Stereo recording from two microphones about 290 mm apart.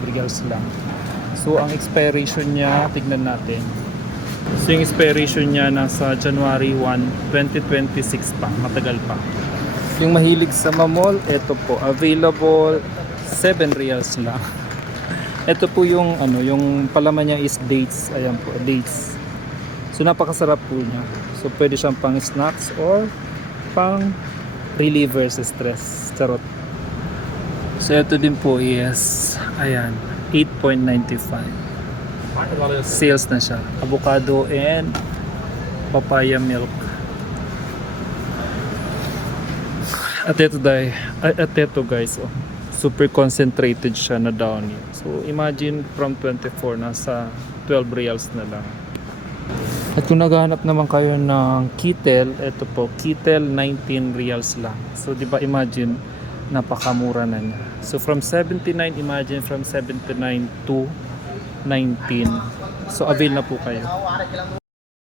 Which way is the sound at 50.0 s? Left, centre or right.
Centre.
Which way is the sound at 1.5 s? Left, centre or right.
Centre.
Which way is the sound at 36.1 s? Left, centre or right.
Centre.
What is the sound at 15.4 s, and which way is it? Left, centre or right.
Speech, centre.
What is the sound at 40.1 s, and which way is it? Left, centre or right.
Speech, centre.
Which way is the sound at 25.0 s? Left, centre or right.
Centre.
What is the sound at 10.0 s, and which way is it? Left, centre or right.
Speech, centre.